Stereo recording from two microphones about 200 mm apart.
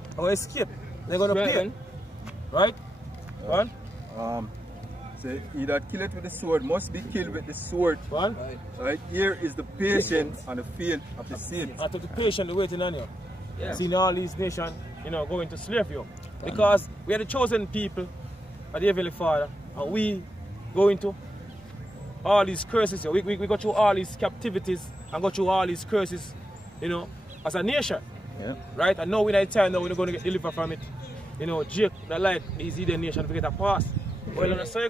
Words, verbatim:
Or escape. They're gonna right, pay. Man. Right? Uh, One. Um so either kill it with the sword, must be killed with the sword. One. Right. Right. Here is the patient on the field of the saints. After the patient waiting on you. Yeah. Seeing all these nations, you know, going to slavery. Because we are the chosen people of the Heavenly Father, and we go into all these curses. We, we, we go through all these captivities and go through all these curses, you know, as a nation. Yeah. Right? And now we're in a time now we're going to get delivered from it. You know, Jake, the light is the nation to get a pass. Well, on the circle.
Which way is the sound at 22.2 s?
5° left (ahead or behind).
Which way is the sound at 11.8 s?
25° left (ahead or behind).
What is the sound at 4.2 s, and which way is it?
Speech, 15° right (ahead or behind).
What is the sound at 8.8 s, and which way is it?
Speech, 10° right (ahead or behind).